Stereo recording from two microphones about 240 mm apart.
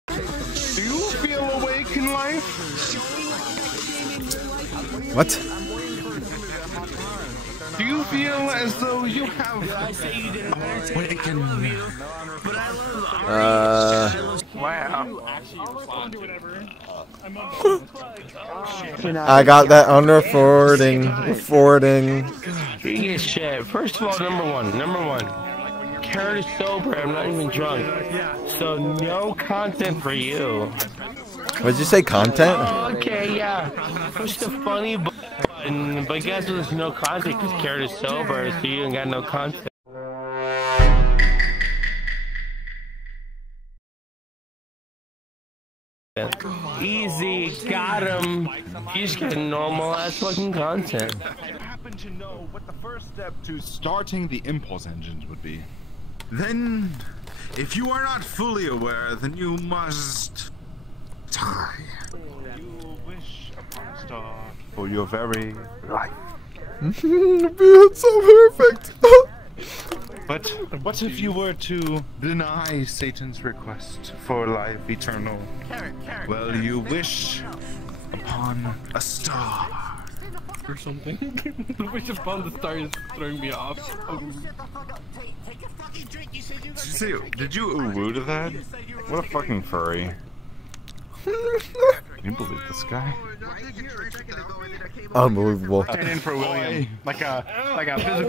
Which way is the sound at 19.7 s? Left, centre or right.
Centre.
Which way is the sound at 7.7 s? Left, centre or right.
Centre.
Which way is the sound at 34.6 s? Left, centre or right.
Centre.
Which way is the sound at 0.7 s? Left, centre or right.
Centre.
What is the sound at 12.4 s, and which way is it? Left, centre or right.
Speech, right.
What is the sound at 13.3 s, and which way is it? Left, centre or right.
Speech, centre.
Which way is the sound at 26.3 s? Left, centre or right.
Centre.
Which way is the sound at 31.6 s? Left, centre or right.
Centre.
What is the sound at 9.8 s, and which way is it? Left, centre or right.
Speech, right.